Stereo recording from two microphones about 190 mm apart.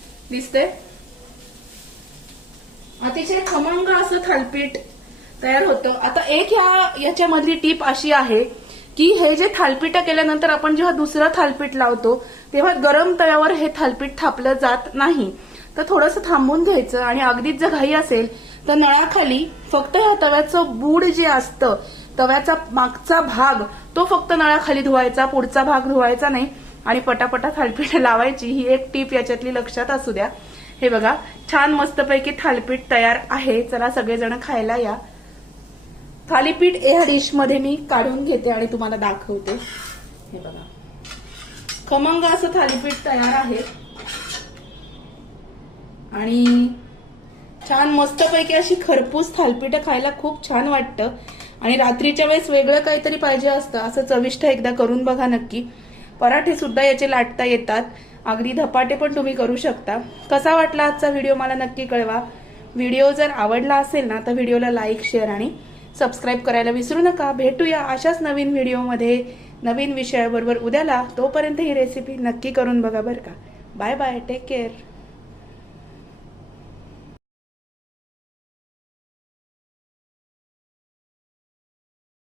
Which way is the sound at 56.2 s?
10° left (ahead or behind).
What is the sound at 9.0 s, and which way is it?
A woman's voice, 25° right (ahead or behind).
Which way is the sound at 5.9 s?
35° right (ahead or behind).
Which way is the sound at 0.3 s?
55° right (ahead or behind).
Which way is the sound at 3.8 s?
65° right (ahead or behind).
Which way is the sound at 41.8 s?
40° left (ahead or behind).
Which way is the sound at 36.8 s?
20° right (ahead or behind).